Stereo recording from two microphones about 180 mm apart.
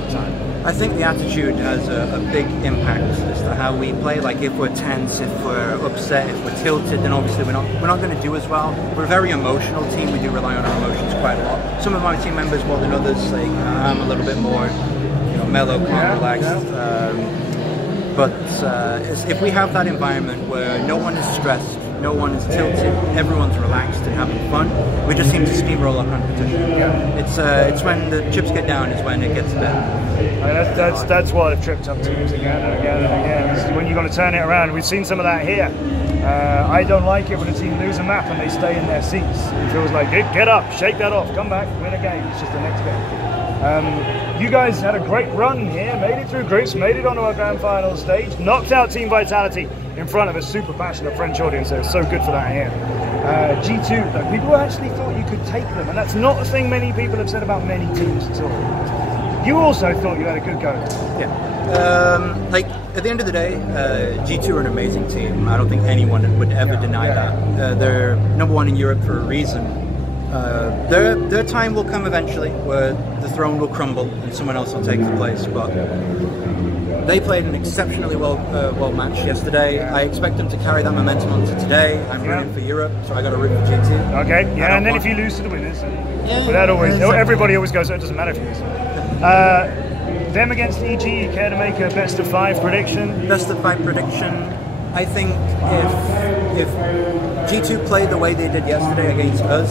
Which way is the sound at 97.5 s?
20° left (ahead or behind).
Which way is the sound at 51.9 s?
5° right (ahead or behind).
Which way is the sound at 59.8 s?
5° right (ahead or behind).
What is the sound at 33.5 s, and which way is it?
A man's voice, 5° right (ahead or behind).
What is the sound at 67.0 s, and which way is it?
Speech, 10° left (ahead or behind).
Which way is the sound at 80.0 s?
20° left (ahead or behind).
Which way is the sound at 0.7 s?
20° left (ahead or behind).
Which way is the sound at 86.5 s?
5° right (ahead or behind).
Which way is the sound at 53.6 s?
5° right (ahead or behind).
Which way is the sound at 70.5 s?
10° left (ahead or behind).